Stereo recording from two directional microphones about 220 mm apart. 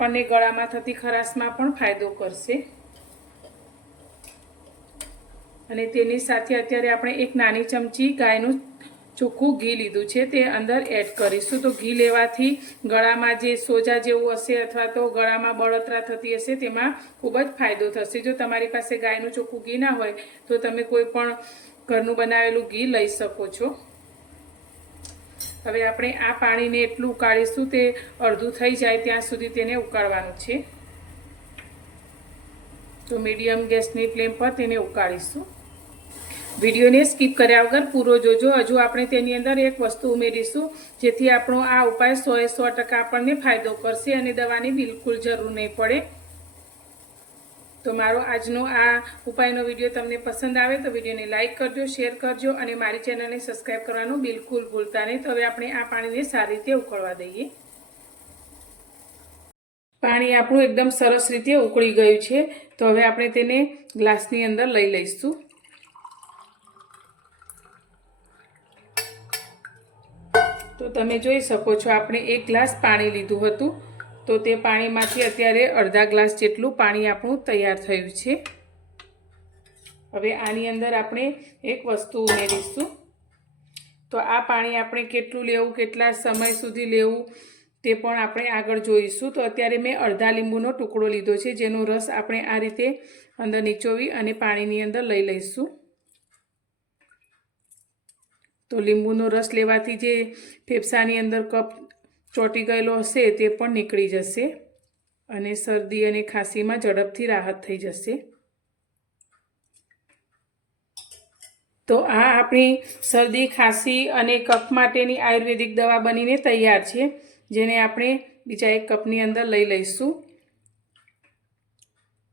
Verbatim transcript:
અને ગળામાં થતી ખરાશમાં પણ ફાયદો કરશે। અને તેની સાથે અત્યારે આપણે એક નાની ચમચી ગાયનું ચોખ્ખું ઘી લીધું છે, તે અંદર એડ કરીશું। તો ઘી લેવાથી ગળામાં જે સોજા જેવું હશે અથવા તો ગળામાં બળતરા થતી હશે તેમાં ખૂબ જ ફાયદો થશે। જો તમારી પાસે ગાયનું ચોખ્ખું ઘી ના હોય તો તમે કોઈ પણ ઘરનું બનાવેલું ઘી લઈ શકો છો। હવે આપણે આ પાણીને એટલું ઉકાળીશું તે અડધું થઈ જાય ત્યાં સુધી તેને ઉકાળવાનું છે। તો મીડિયમ ગેસની ફ્લેમ પર તેને ઉકાળીશું। વિડીયોને સ્કીપ કર્યા વગર પૂરો જોજો। હજુ આપણે તેની અંદર એક વસ્તુ ઉમેરીશું જેથી આપણો આ ઉપાય સો એ સો ટકા આપણને ફાયદો કરશે અને દવાની બિલકુલ જરૂર નહીં પડે। તો મારો આજનો આ ઉપાયનો વિડીયો તમને પસંદ આવે તો વિડીયોને લાઇક કરજો, શેર કરજો અને મારી ચેનલને સબસ્ક્રાઈબ કરવાનું બિલકુલ ભૂલતા નહીં। તો હવે આપણે આ પાણીને સારી રીતે ઉકળવા દઈએ। પાણી આપણું એકદમ સરસ રીતે ઉકળી ગયું છે। તો હવે આપણે તેને ગ્લાસની અંદર લઈ લઈશું। તો તમે જોઈ શકો છો આપણે એક ગ્લાસ પાણી લીધું હતું, તો તે પાણીમાંથી અત્યારે અડધા ગ્લાસ જેટલું પાણી આપણું તૈયાર થયું છે। હવે આની અંદર આપણે એક વસ્તુ ઉમેરીશું। તો આ પાણી આપણે કેટલું લેવું, કેટલા સમય સુધી લેવું તે પણ આપણે આગળ જોઈશું। તો અત્યારે મેં અડધા લીંબુનો ટુકડો લીધો છે, જેનો રસ આપણે આ રીતે અંદર નીચોવી અને પાણીની અંદર લઈ લઈશું। તો લીંબુનો રસ લેવાથી જે ફેફસાની અંદર કફ ચોંટી ગયેલો હશે તે પણ નીકળી જશે અને શરદી અને ખાંસીમાં ઝડપથી રાહત થઈ જશે। તો આ આપણી શરદી, ખાંસી અને કફ માટેની આયુર્વેદિક દવા બનીને તૈયાર છે, જેને આપણે બીજા એક કપની અંદર લઈ લઈશું।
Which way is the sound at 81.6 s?
35° right (ahead or behind).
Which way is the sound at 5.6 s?
50° right (ahead or behind).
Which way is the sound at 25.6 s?
50° right (ahead or behind).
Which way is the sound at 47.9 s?
50° right (ahead or behind).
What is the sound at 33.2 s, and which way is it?
A woman's voice, 50° right (ahead or behind).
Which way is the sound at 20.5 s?
50° right (ahead or behind).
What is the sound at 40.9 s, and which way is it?
Speech, 50° right (ahead or behind).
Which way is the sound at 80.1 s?
40° right (ahead or behind).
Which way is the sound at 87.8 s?
40° right (ahead or behind).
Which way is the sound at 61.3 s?
40° right (ahead or behind).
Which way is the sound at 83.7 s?
25° right (ahead or behind).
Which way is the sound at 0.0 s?
35° right (ahead or behind).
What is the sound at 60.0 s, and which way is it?
Speech, 40° right (ahead or behind).